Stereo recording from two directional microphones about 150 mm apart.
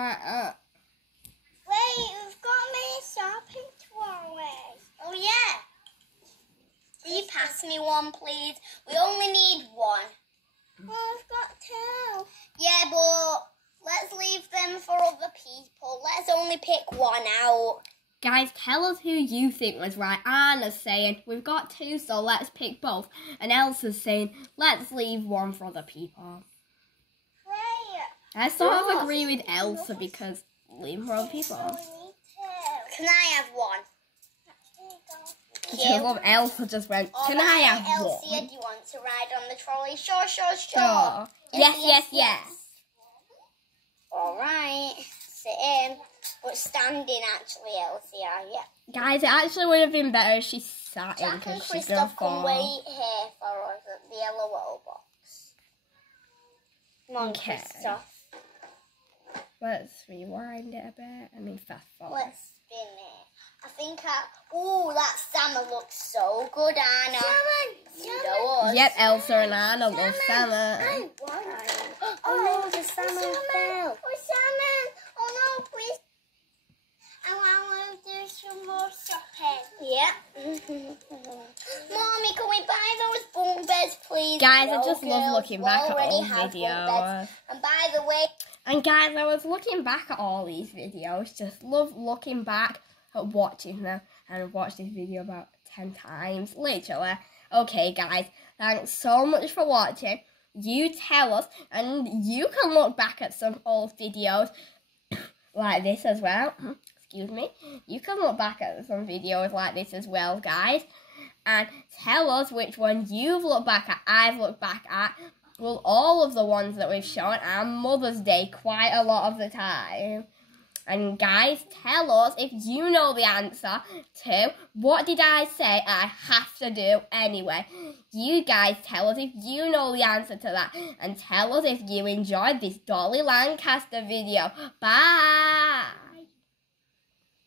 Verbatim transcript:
Uh, uh. Wait, we've got many shopping trolleys. Oh, yeah. Can you pass me one, please? We only need one. Oh, we've got two. Yeah, but let's leave them for other people. Let's only pick one out. Guys, tell us who you think was right. Anna's saying, we've got two, so let's pick both. And Elsa's saying, let's leave one for other people. Wait. I sort of oh. agree with Elsa because leave for other people. Can I have one? I love Elsa just went, can right, I have Elsie, one? Do you want to ride on the trolley? Sure, sure, sure. sure. Yes, yes, yes, yes. yes. All right. Sit in. But standing, actually, Elsie, are you? Guys, it actually would have been better if she sat Jack in because she's going to fall. Jack and Christoph can wait here for us at the yellow wall box. Come on, okay. Christoph. Let's rewind it a bit. I mean, fast forward. Let's spin it. I think I... Oh, that salmon looks so good, Anna. Salmon! You know us. Yep, Elsa and Anna love salmon. I want it. Oh, oh, no, the salmon, salmon fell. Oh, salmon. Oh, no, please. I want to do some more shopping. Yeah. Mommy, can we buy those bunk beds, please? Guys, no, I just girls. love looking back we'll at old videos. And by the way... And guys, I was looking back at all these videos. Just love looking back at watching them. And I've watched this video about ten times. Literally. Okay, guys. Thanks so much for watching. You tell us. And you can look back at some old videos like this as well. Excuse me. You can look back at some videos like this as well, guys. And tell us which one you've looked back at, I've looked back at. Well, all of the ones that we've shown are Mother's Day quite a lot of the time. And guys, tell us if you know the answer to what did I say I have to do anyway. You guys tell us if you know the answer to that. And tell us if you enjoyed this Dolly Lancaster video. Bye!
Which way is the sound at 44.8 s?
70° left (ahead or behind).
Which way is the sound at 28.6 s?
25° left (ahead or behind).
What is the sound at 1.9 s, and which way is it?
Child singing, 40° right (ahead or behind).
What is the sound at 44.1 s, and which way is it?
A child's voice, 35° left (ahead or behind).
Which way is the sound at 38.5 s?
30° right (ahead or behind).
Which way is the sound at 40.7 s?
30° left (ahead or behind).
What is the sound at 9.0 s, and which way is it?
A child's voice, 45° right (ahead or behind).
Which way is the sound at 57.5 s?
15° left (ahead or behind).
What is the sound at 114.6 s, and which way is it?
A woman's voice, 25° left (ahead or behind).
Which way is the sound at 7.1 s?
40° right (ahead or behind).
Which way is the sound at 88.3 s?
40° left (ahead or behind).